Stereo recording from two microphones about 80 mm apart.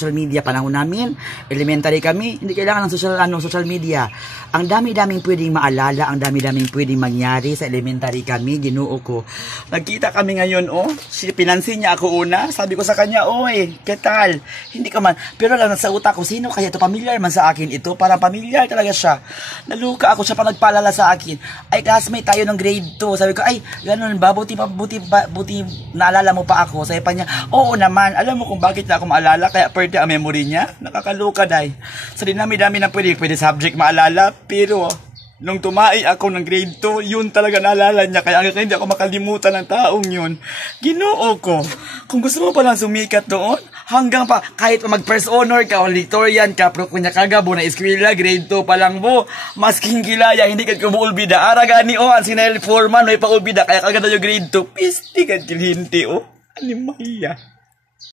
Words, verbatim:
social media. Panahon namin, elementary kami, hindi kailangan ng social, ano, social media. Ang dami-daming pwedeng maalala, ang dami-daming pwedeng mangyari sa elementary kami, Ginoo ko. Nagkita kami ngayon, oh, pinansin niya ako una, sabi ko sa kanya, oy, ketal, hindi ka man, pero lang sa utak ko, sino kaya ito, familiar man sa akin ito, parang familiar talaga siya. Naluka ako, siya pa nagpaalala sa akin, ay classmate tayo ng grade two, sabi ko, ay, gano'n ba, buti pa, buti, ba, buti, naalala mo pa ako, sabi pa niya, oo naman, alam mo kung bakit na ako maalala, kaya pwede ang memory niya, nakakaluka dahil. So dinami-dami na pwede, pwede subject maalala, pero nung tumai ako ng grade two, yun talaga naalala niya, kaya hindi ako makalimutan ng taong yun. Ginoo ko, kung gusto mo palang sumikat doon, hanggang pa, kahit mag first honor ka, Victorian ka, pero kunya kagabo na eskwela, grade two pa lang mo, masking kilaya, hindi ka kumuulbida, aragani o, ang sinayal foreman, may paulbida, kaya kaganda yung grade two, pisti ka kilhinti o, animaya.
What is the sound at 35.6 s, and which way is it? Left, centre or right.
A man's voice, right.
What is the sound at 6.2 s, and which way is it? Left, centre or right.
Speech, right.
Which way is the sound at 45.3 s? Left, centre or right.
Right.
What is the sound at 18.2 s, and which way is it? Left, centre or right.
Speech, right.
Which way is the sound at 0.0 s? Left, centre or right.
Right.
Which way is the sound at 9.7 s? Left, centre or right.
Centre.